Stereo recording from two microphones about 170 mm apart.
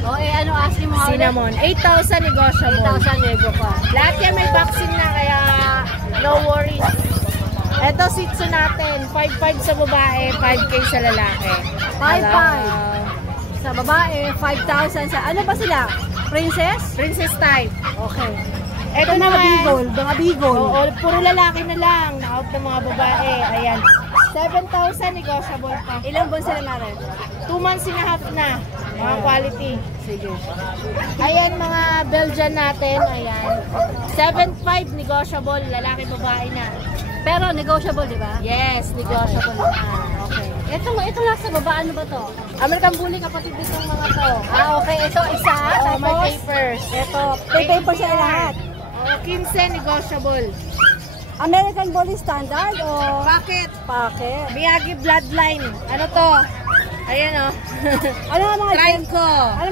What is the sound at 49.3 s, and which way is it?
Speech, 55° right (ahead or behind).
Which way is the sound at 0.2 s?
5° right (ahead or behind).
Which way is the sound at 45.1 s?
Centre (ahead or behind).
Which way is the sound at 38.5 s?
35° left (ahead or behind).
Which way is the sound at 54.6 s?
45° right (ahead or behind).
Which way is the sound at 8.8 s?
30° left (ahead or behind).